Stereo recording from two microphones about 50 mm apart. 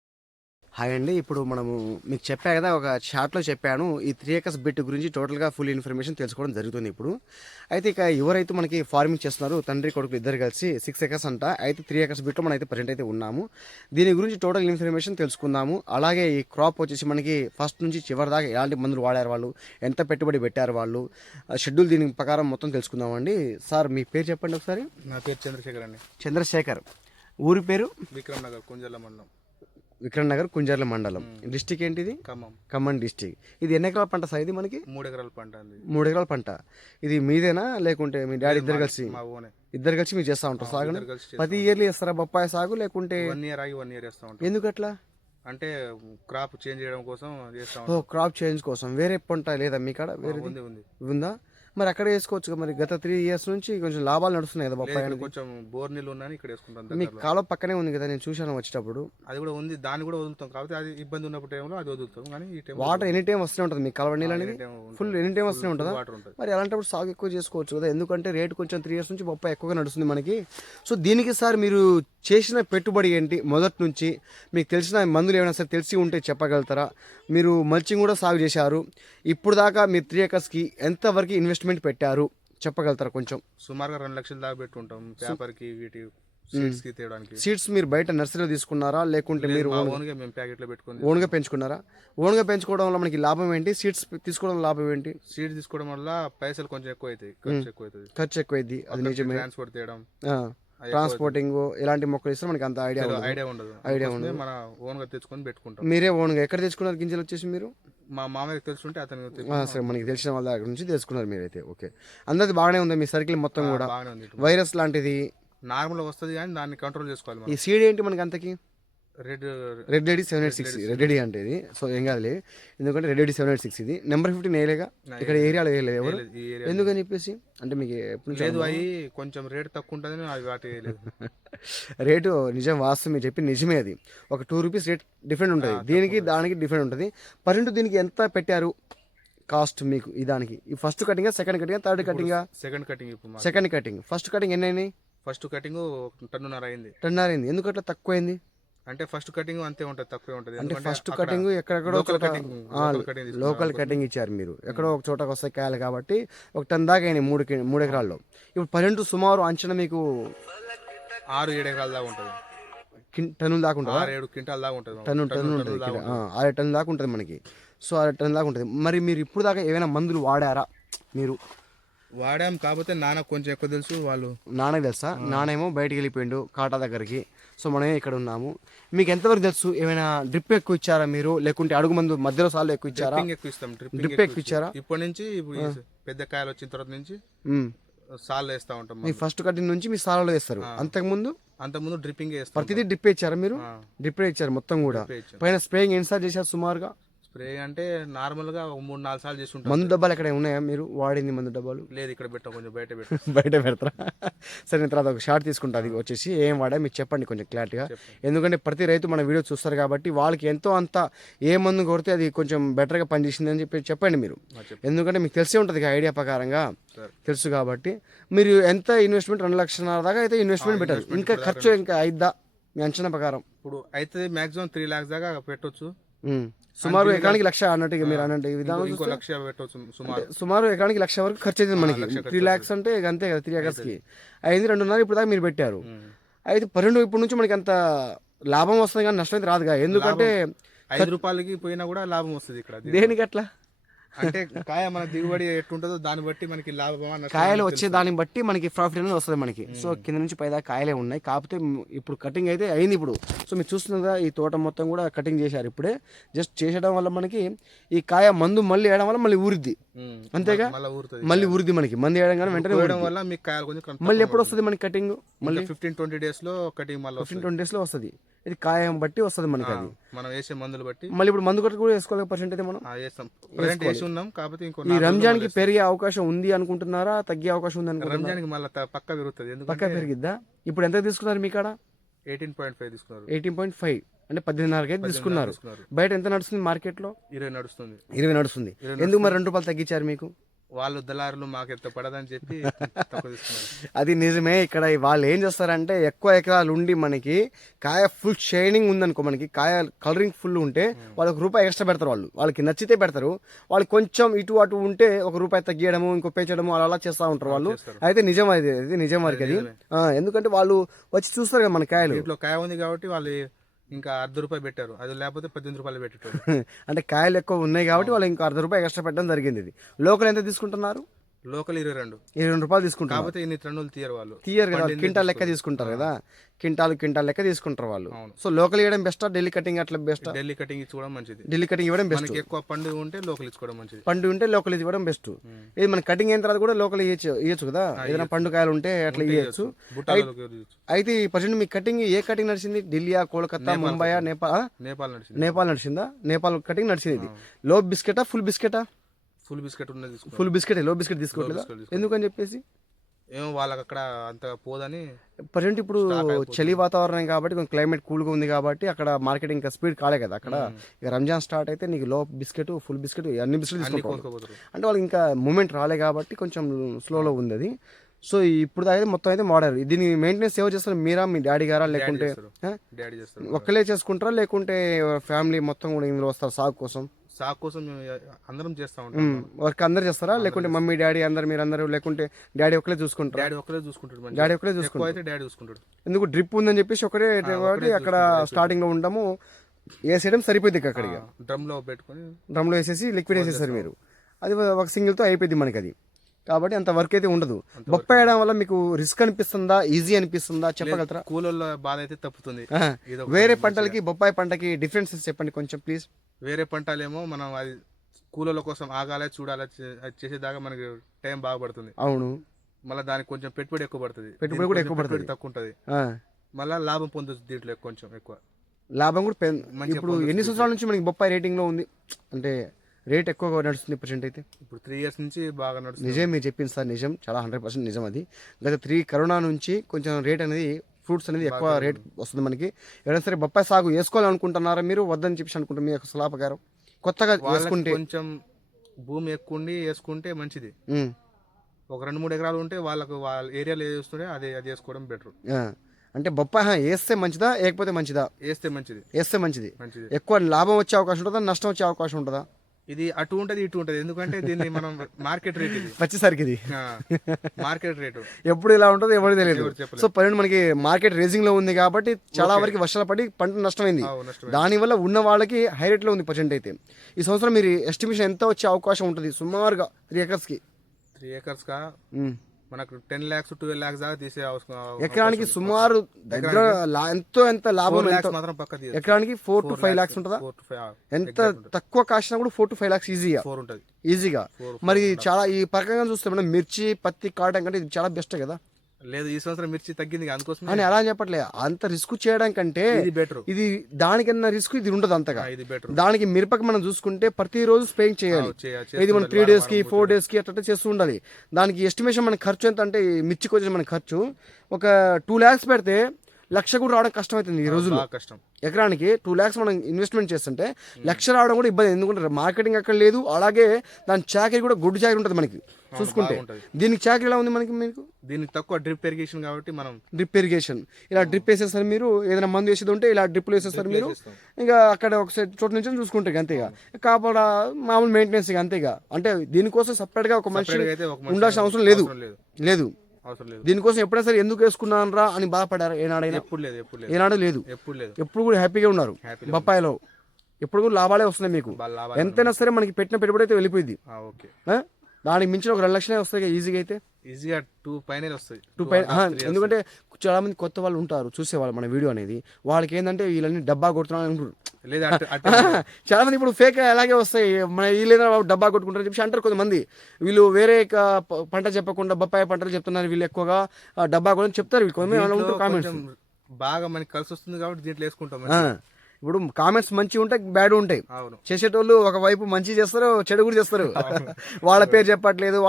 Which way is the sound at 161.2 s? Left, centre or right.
Centre.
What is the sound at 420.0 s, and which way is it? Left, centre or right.
Speech, left.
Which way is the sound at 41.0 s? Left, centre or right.
Centre.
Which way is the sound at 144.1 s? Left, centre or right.
Centre.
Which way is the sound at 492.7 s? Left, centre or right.
Left.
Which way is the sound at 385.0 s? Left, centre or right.
Right.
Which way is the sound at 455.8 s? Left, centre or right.
Left.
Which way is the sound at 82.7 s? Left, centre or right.
Left.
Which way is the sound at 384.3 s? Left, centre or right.
Left.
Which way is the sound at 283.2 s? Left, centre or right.
Left.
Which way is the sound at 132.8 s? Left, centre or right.
Left.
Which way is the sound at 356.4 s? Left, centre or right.
Left.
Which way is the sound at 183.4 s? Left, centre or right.
Centre.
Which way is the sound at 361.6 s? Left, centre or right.
Left.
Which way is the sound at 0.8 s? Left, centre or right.
Centre.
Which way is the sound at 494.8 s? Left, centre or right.
Centre.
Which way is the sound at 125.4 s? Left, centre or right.
Left.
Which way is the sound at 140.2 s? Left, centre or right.
Left.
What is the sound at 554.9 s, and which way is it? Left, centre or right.
Speech, right.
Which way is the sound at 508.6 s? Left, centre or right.
Left.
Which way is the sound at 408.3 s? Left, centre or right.
Centre.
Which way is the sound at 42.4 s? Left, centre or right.
Left.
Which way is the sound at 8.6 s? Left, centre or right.
Centre.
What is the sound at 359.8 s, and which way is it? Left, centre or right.
Speech, left.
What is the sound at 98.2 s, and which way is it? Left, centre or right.
Speech, left.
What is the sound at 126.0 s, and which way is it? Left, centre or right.
Speech, right.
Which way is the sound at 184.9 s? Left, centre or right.
Centre.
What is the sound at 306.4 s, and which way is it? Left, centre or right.
Speech, left.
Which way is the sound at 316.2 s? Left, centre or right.
Left.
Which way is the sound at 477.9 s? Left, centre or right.
Right.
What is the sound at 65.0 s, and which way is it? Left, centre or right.
Speech, left.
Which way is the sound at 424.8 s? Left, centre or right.
Right.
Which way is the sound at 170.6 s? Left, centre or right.
Left.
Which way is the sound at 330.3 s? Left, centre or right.
Centre.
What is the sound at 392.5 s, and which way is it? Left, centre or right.
A man's voice, left.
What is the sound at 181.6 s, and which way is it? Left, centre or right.
Speech, right.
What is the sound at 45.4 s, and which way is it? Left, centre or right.
Speech, centre.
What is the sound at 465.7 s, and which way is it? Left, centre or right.
A man's voice, left.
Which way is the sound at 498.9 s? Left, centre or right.
Left.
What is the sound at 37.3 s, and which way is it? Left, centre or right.
Speech, left.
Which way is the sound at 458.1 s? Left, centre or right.
Left.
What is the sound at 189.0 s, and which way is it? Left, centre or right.
Speech, centre.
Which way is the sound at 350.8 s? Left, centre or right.
Left.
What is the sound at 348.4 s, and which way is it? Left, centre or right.
Speech, left.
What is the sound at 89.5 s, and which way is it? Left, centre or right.
A man's voice, right.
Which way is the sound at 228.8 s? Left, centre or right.
Right.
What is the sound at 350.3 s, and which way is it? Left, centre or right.
Speech, left.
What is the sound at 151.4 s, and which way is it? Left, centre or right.
Speech, left.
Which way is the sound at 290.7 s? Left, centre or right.
Centre.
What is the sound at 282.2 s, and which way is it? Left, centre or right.
Speech, right.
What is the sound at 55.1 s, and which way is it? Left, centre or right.
Speech, right.